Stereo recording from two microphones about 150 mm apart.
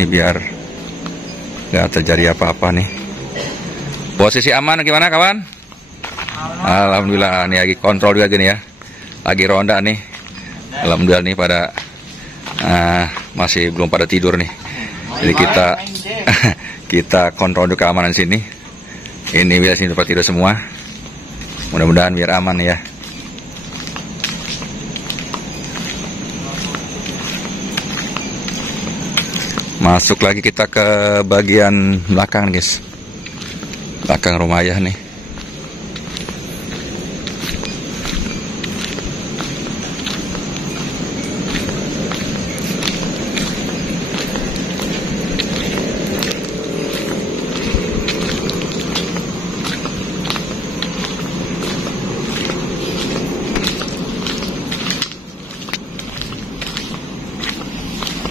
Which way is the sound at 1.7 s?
15° left (ahead or behind).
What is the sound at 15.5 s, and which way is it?
Speech, 5° left (ahead or behind).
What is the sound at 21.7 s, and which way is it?
Speech, 10° left (ahead or behind).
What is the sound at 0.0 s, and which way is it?
Speech, 15° left (ahead or behind).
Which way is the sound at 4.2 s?
10° left (ahead or behind).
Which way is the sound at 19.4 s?
10° left (ahead or behind).